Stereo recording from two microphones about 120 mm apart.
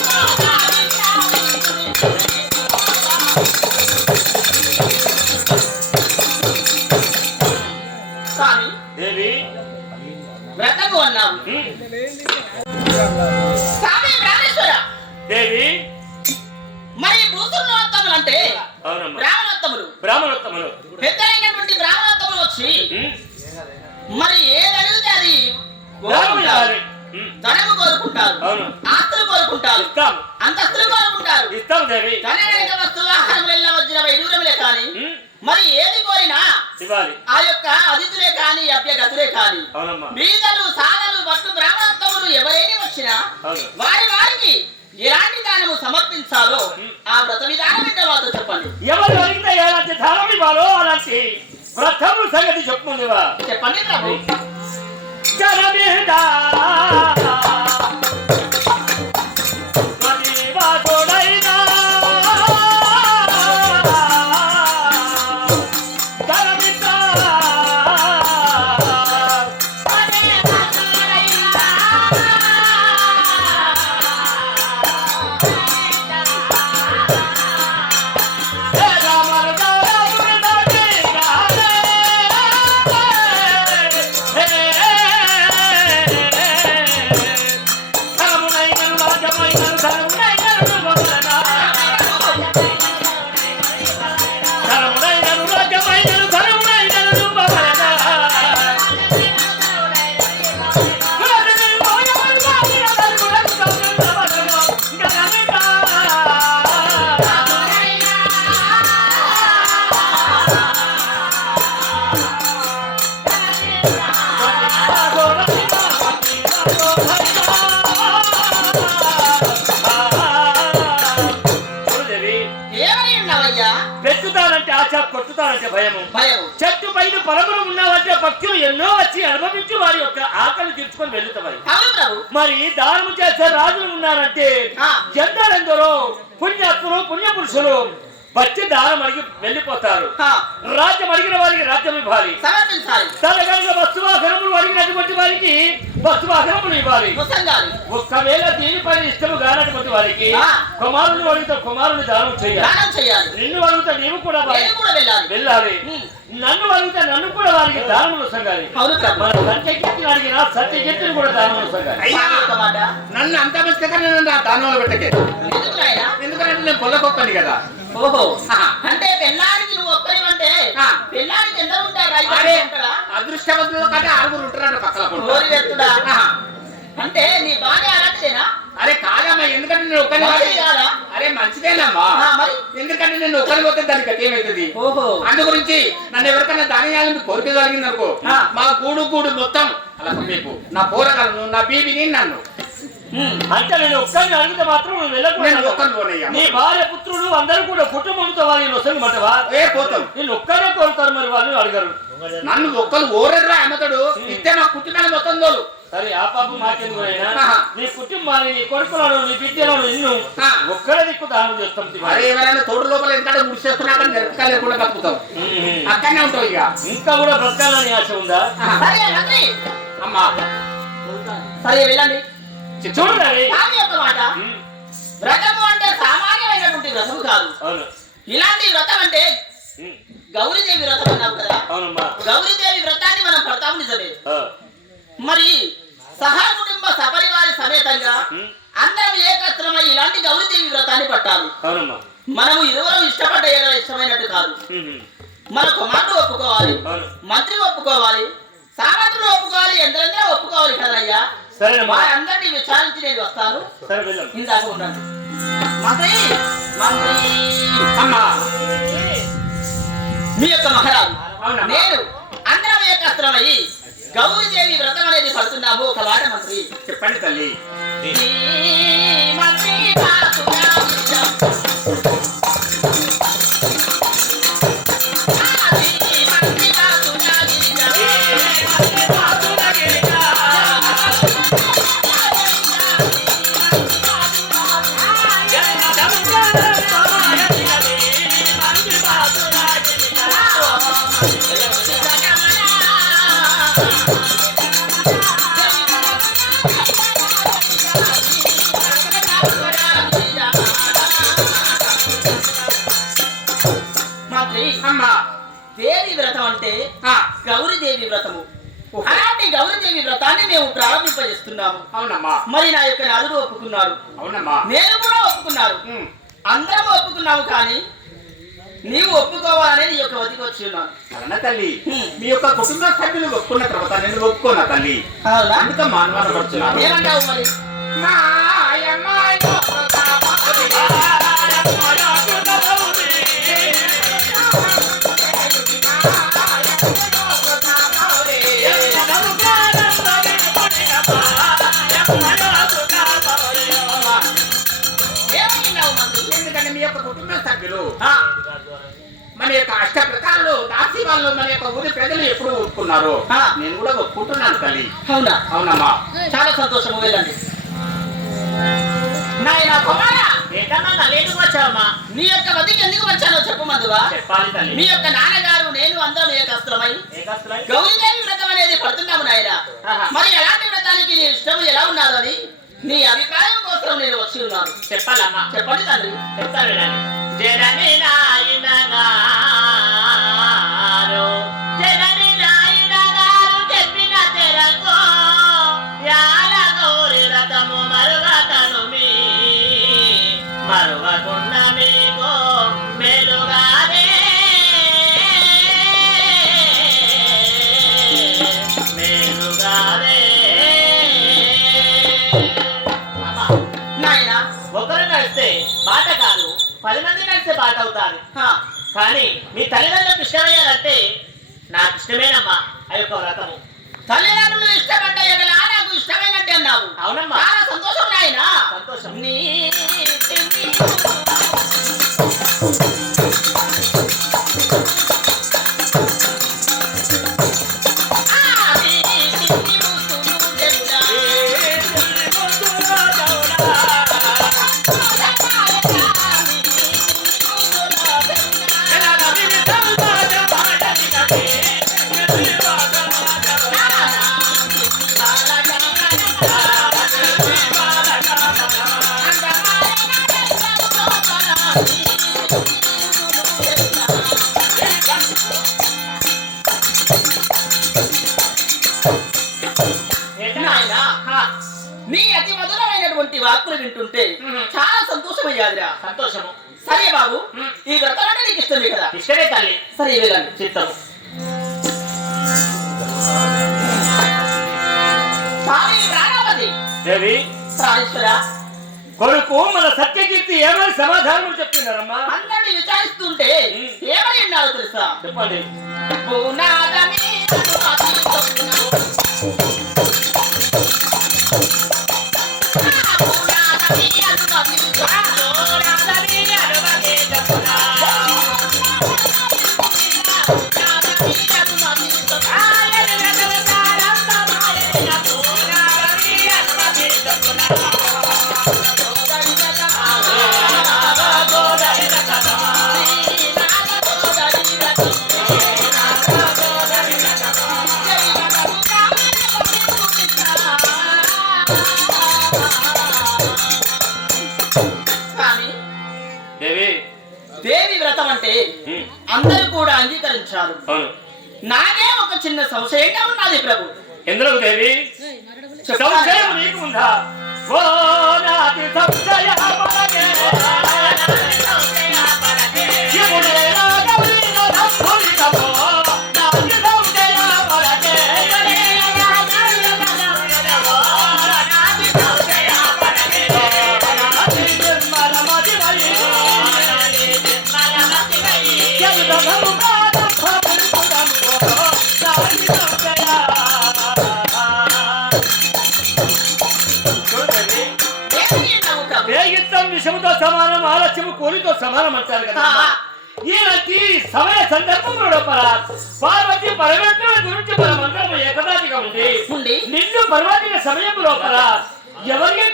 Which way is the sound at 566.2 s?
30° right (ahead or behind).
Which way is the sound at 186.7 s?
35° right (ahead or behind).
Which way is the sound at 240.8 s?
35° right (ahead or behind).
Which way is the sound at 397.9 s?
30° right (ahead or behind).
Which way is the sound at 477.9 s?
35° right (ahead or behind).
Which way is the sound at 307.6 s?
15° right (ahead or behind).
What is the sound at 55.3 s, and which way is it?
Music, 30° right (ahead or behind).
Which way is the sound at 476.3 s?
35° right (ahead or behind).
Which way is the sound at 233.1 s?
35° right (ahead or behind).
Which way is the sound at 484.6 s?
35° right (ahead or behind).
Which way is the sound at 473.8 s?
Centre (ahead or behind).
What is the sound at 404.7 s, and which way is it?
Music, 25° right (ahead or behind).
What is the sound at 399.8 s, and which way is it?
Music, 40° right (ahead or behind).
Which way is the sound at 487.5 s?
30° right (ahead or behind).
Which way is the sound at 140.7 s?
30° right (ahead or behind).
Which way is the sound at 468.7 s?
20° right (ahead or behind).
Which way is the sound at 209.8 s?
35° right (ahead or behind).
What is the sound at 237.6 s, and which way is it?
A woman's voice, 35° right (ahead or behind).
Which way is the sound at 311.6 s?
35° right (ahead or behind).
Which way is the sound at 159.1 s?
30° right (ahead or behind).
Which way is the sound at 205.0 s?
35° right (ahead or behind).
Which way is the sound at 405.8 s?
30° right (ahead or behind).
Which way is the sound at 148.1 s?
30° right (ahead or behind).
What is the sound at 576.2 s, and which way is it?
Music, 35° right (ahead or behind).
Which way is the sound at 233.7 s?
35° right (ahead or behind).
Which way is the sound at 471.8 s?
30° right (ahead or behind).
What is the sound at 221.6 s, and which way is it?
A man's voice, 35° right (ahead or behind).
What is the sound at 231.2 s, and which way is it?
A man's voice, 35° right (ahead or behind).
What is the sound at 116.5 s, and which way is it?
Music, 30° right (ahead or behind).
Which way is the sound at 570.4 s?
30° right (ahead or behind).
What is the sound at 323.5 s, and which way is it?
A man's voice, 15° left (ahead or behind).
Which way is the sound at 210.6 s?
30° right (ahead or behind).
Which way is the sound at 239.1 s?
35° right (ahead or behind).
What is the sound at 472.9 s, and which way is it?
Music, 15° left (ahead or behind).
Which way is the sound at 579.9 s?
35° right (ahead or behind).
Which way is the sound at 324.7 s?
35° right (ahead or behind).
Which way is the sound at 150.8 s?
30° right (ahead or behind).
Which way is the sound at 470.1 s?
35° right (ahead or behind).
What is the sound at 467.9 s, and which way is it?
A man's voice, 35° right (ahead or behind).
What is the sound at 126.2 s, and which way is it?
Speech, 35° right (ahead or behind).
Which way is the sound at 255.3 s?
15° right (ahead or behind).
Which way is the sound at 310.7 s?
25° right (ahead or behind).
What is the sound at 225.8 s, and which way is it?
A man's voice, 35° right (ahead or behind).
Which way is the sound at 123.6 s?
30° right (ahead or behind).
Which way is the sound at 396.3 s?
35° right (ahead or behind).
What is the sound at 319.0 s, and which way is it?
A man's voice, 30° right (ahead or behind).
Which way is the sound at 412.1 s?
35° right (ahead or behind).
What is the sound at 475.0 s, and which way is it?
Music, 35° right (ahead or behind).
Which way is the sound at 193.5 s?
30° right (ahead or behind).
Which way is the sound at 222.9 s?
30° right (ahead or behind).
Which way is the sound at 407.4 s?
30° right (ahead or behind).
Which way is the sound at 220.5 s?
35° right (ahead or behind).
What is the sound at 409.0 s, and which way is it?
A man's voice, 30° right (ahead or behind).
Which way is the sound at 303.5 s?
25° right (ahead or behind).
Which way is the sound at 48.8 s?
30° right (ahead or behind).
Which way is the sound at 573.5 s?
30° right (ahead or behind).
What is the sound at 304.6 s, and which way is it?
A man's voice, 35° right (ahead or behind).